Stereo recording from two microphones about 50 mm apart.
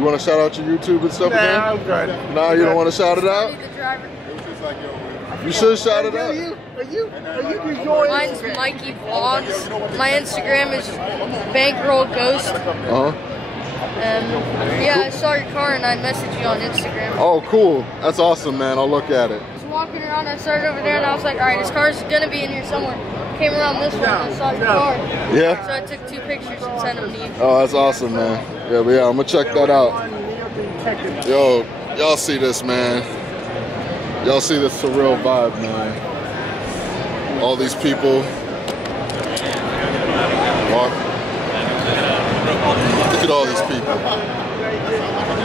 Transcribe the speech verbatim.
You want to shout out your YouTube and stuff nah, again? Nah, I'm good. Nah, you don't want to shout it out? You should shout it out. Are you? Are you? Are you enjoying? Mine's Mikey Vlogs. My Instagram is Bankroll Ghost. Uh huh. Um, yeah, I saw your car and I messaged you on Instagram. Oh, cool. That's awesome, man. I'll look at it. I was walking around. I started over there and I was like, all right, this car's gonna be in here somewhere. Came around this way and I saw your car. Yeah. So I took two pictures and sent them to you. Oh, that's awesome, man. Yeah, but yeah, I'm gonna check that out. Yo, y'all see this, man? Y'all see this surreal vibe, man? All these people. Walk. Look at all these people.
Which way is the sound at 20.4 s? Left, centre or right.
Centre.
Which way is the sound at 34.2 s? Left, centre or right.
Centre.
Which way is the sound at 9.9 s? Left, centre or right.
Centre.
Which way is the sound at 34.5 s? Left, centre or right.
Right.